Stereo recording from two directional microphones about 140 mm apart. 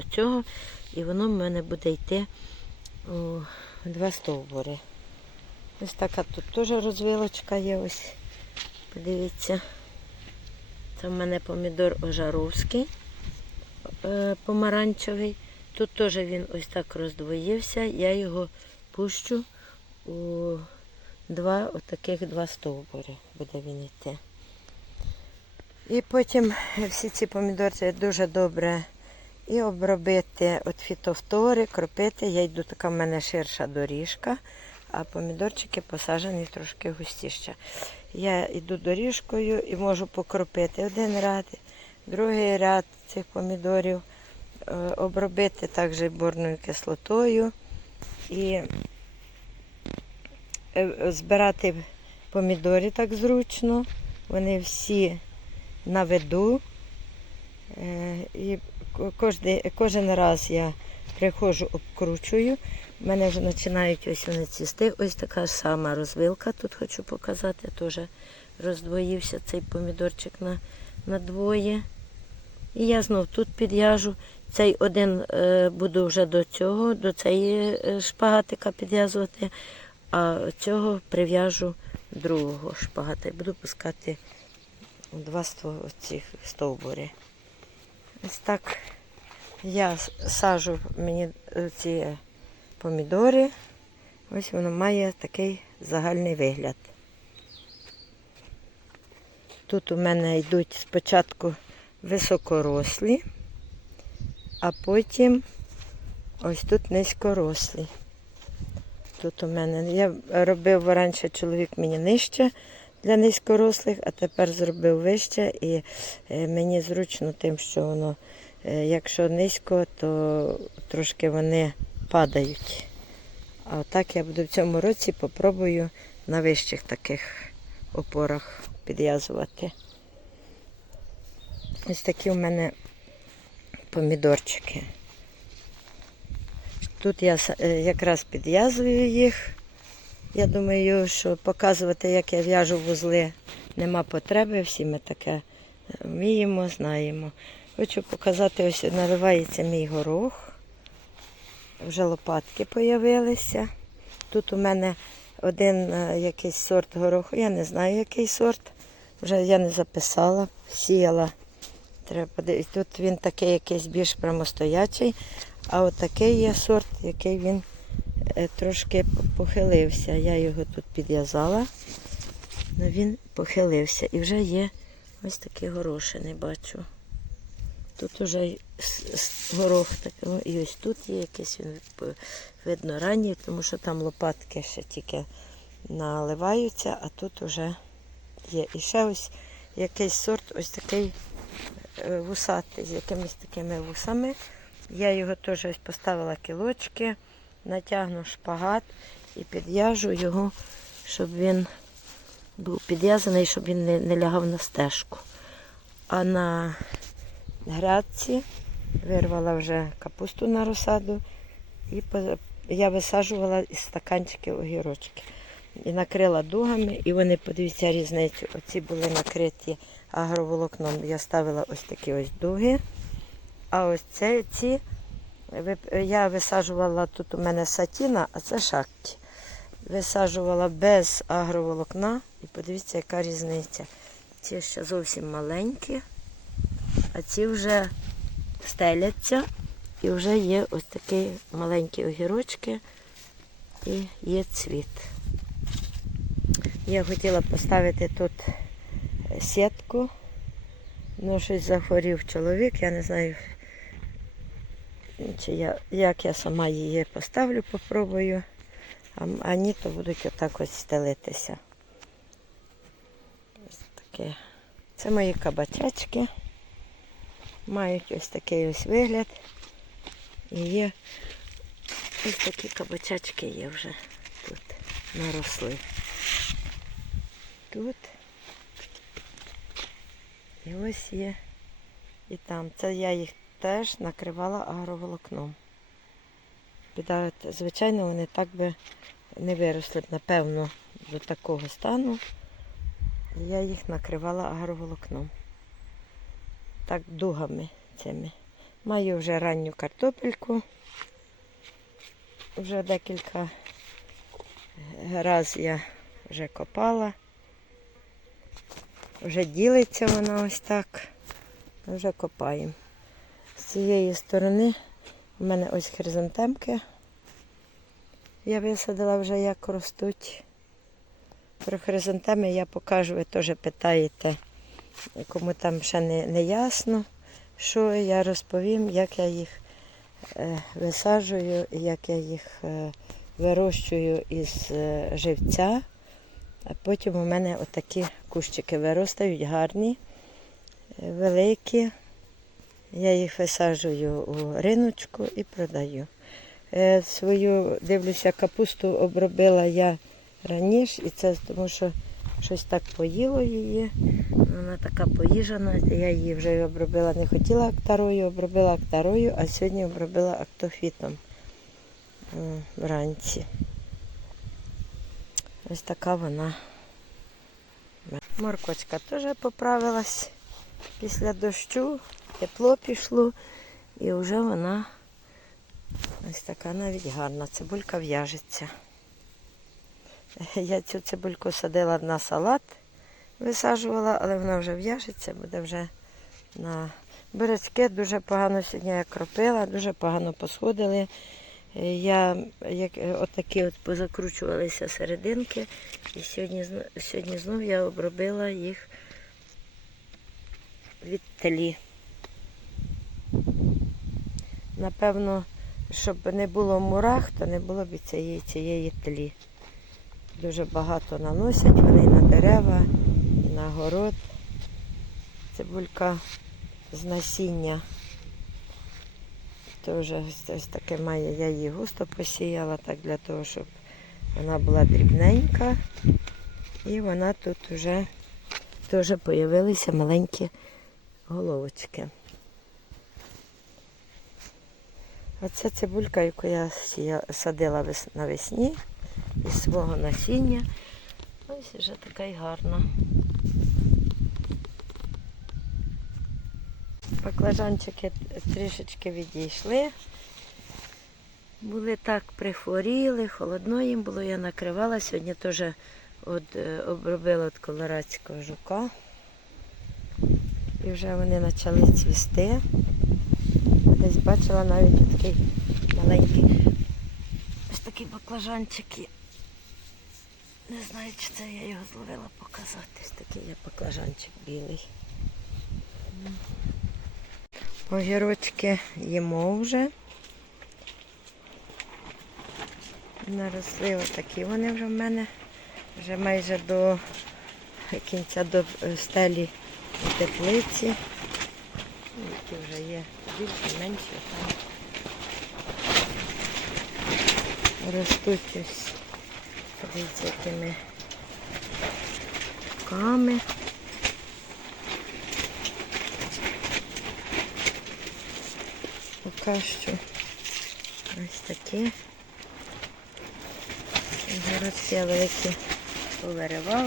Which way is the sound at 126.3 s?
15° left (ahead or behind).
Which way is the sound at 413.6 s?
35° left (ahead or behind).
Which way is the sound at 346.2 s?
10° left (ahead or behind).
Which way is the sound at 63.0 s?
35° left (ahead or behind).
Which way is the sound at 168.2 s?
60° right (ahead or behind).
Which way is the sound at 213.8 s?
15° left (ahead or behind).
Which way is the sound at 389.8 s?
55° left (ahead or behind).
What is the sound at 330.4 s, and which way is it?
Speech, 20° left (ahead or behind).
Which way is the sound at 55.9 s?
30° left (ahead or behind).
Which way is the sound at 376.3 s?
10° left (ahead or behind).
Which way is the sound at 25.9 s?
15° left (ahead or behind).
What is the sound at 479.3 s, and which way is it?
Speech, 30° left (ahead or behind).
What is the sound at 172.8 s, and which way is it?
Speech, 90° left.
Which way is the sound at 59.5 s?
45° left (ahead or behind).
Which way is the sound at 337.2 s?
10° left (ahead or behind).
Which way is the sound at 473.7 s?
35° left (ahead or behind).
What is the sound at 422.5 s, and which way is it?
Speech, 35° left (ahead or behind).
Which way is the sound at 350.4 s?
45° left (ahead or behind).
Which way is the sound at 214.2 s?
35° left (ahead or behind).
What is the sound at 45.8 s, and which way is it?
Speech, centre (ahead or behind).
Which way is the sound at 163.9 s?
5° left (ahead or behind).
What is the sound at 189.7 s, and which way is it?
Speech, 5° left (ahead or behind).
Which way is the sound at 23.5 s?
35° left (ahead or behind).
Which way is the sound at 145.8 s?
25° left (ahead or behind).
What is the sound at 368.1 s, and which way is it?
Speech, centre (ahead or behind).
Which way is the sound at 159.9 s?
20° right (ahead or behind).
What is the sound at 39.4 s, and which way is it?
Speech, 40° left (ahead or behind).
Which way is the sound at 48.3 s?
50° left (ahead or behind).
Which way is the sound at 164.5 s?
Centre (ahead or behind).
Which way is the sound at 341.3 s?
5° right (ahead or behind).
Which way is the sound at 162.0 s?
5° right (ahead or behind).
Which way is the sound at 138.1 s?
25° left (ahead or behind).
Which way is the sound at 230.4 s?
15° left (ahead or behind).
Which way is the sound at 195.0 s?
10° left (ahead or behind).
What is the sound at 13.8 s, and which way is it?
Speech, 35° left (ahead or behind).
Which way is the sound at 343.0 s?
5° left (ahead or behind).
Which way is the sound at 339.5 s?
5° left (ahead or behind).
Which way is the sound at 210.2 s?
35° left (ahead or behind).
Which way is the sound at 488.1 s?
35° left (ahead or behind).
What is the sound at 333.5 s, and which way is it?
Speech, 40° left (ahead or behind).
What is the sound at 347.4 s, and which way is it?
Speech, 60° left (ahead or behind).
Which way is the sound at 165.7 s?
5° left (ahead or behind).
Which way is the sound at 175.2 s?
25° left (ahead or behind).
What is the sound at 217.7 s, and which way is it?
Speech, 40° left (ahead or behind).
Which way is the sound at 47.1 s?
10° right (ahead or behind).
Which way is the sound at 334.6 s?
25° left (ahead or behind).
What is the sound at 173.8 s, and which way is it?
Speech, 80° left.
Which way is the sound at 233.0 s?
10° left (ahead or behind).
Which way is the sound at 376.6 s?
30° left (ahead or behind).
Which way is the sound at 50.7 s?
35° left (ahead or behind).